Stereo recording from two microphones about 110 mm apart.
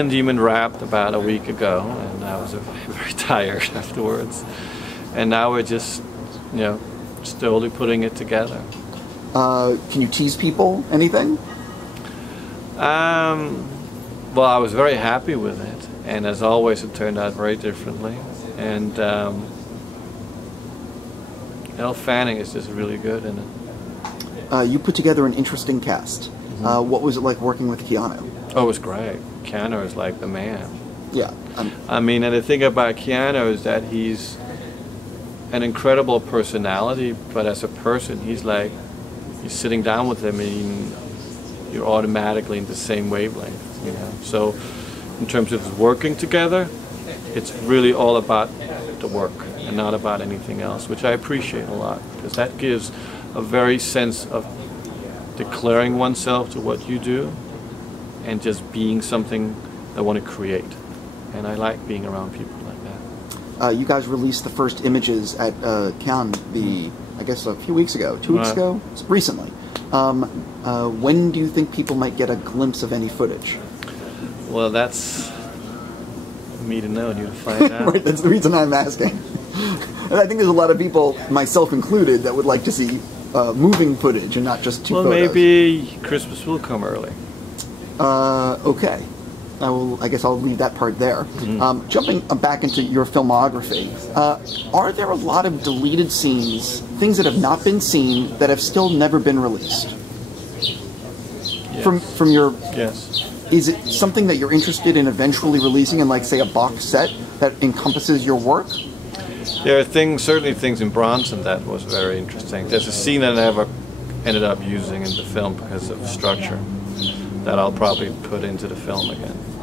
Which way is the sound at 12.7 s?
Centre (ahead or behind).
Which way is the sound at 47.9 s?
Centre (ahead or behind).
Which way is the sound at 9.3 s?
35° right (ahead or behind).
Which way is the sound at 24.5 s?
40° right (ahead or behind).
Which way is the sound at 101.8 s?
40° right (ahead or behind).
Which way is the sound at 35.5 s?
5° left (ahead or behind).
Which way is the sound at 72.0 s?
35° right (ahead or behind).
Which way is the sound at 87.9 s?
35° right (ahead or behind).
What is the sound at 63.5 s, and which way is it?
Speech, 35° right (ahead or behind).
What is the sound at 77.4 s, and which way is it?
Speech, 35° right (ahead or behind).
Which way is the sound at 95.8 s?
40° right (ahead or behind).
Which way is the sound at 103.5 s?
35° right (ahead or behind).